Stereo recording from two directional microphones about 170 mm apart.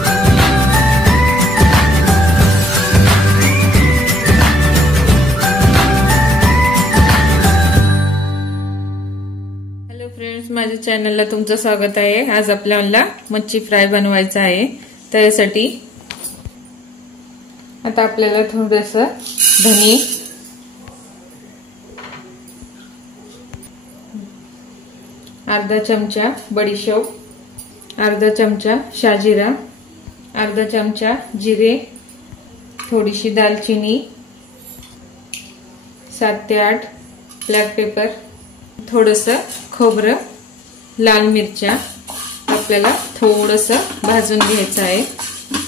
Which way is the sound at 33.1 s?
45° left (ahead or behind).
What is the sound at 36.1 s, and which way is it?
A woman's voice, 45° left (ahead or behind).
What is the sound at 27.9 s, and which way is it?
Speech, 45° left (ahead or behind).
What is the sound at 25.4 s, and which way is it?
Speech, 40° left (ahead or behind).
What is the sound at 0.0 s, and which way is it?
Music, centre (ahead or behind).